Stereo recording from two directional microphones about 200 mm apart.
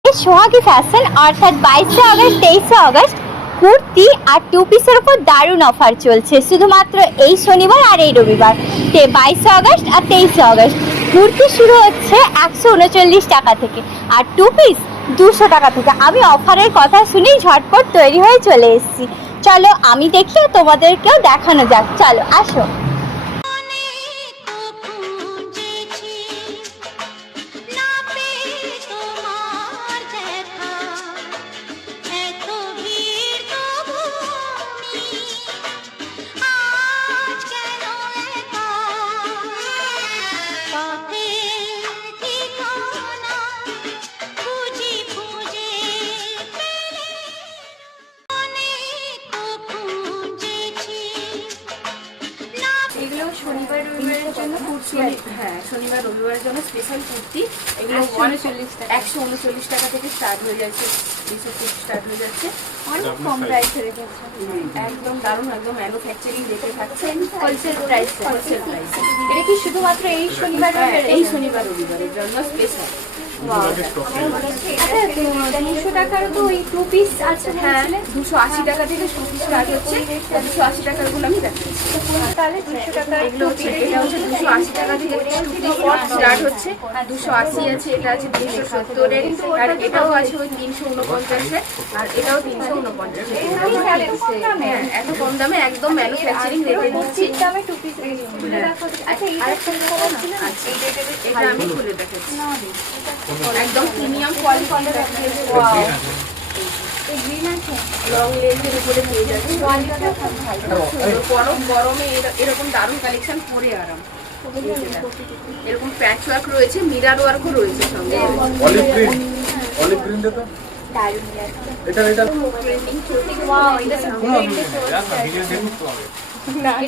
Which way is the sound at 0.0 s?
20° left (ahead or behind).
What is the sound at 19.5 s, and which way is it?
A woman's voice, 25° left (ahead or behind).